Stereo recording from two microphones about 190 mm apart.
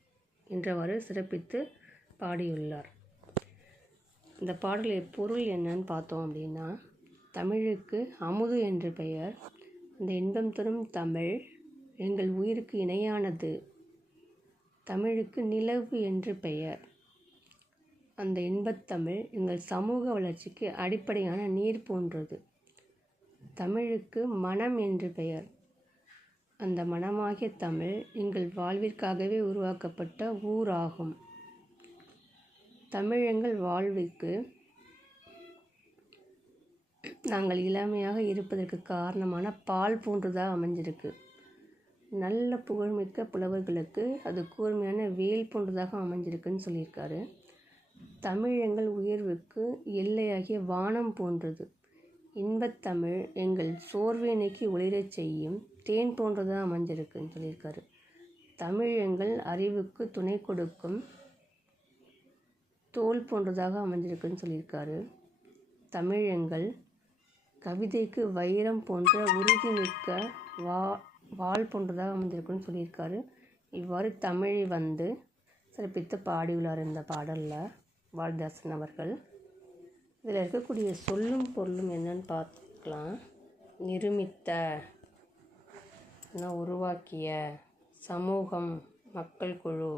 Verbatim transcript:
என்றவாறு சிறப்பித்து பாடியுள்ளார். இந்த பாடலின் பொருள் என்னன்னு பார்த்தோம் அப்படின்னா, தமிழுக்கு அமுது என்று பெயர். அந்த இன்பம் தரும் தமிழ் எங்கள் உயிருக்கு இணையானது. தமிழுக்கு நிலவு என்று பெயர். அந்த இன்பத்தமிழ் எங்கள் சமூக வளர்ச்சிக்கு அடிப்படையான நீர் போன்றது. தமிழுக்கு மனம் என்று பெயர். அந்த மனமாகிய தமிழ் எங்கள் வாழ்விற்காகவே உருவாக்கப்பட்ட ஊராகும். தமிழ் எங்கள் வாழ்விற்கு நாங்கள் இளமையாக இருப்பதற்கு காரணமான பால் போன்றதாக அமைஞ்சிருக்கு. நல்ல புகழ்மிக்க புலவர்களுக்கு அது கூர்மையான வேல் போன்றதாக அமைஞ்சிருக்குன்னு சொல்லியிருக்காரு. தமிழ் எங்கள் உயர்வுக்கு எல்லையாகிய வானம் போன்றது. இன்பத்தமிழ் எங்கள் சோர்வை நீக்கி ஒளிரச் செய்யும் தேன் போன்றதாக அமைஞ்சிருக்குன்னு சொல்லியிருக்காரு. தமிழ் எங்கள் அறிவுக்கு துணை கொடுக்கும் தோல் போன்றதாக அமைஞ்சிருக்குன்னு சொல்லியிருக்காரு. தமிழ் எங்கள் கவிதைக்கு வைரம் போன்ற உறுதிமிக்க வா வாள் போன்றதாக அமைஞ்சிருக்குன்னு சொல்லியிருக்காரு. இவ்வாறு தமிழை வந்து சிறப்பித்து பாடியுள்ளார் இந்த பாடலில் பாரதிதாசன் அவர்கள். இதில் இருக்கக்கூடிய சொல்லும் பொருளும் என்னன்னு பார்க்கலாம். நிருமித்த, உருவாக்கிய, சமூகம், மக்கள் குழு,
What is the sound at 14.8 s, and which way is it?
A woman's voice, 10° right (ahead or behind).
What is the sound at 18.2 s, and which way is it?
A woman's voice, 10° right (ahead or behind).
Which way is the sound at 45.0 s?
10° right (ahead or behind).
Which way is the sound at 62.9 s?
10° right (ahead or behind).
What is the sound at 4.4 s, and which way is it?
A woman's voice, 10° right (ahead or behind).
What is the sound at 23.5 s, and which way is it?
A woman's voice, 10° right (ahead or behind).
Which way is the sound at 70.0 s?
10° right (ahead or behind).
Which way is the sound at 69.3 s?
50° left (ahead or behind).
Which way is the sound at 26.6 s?
10° right (ahead or behind).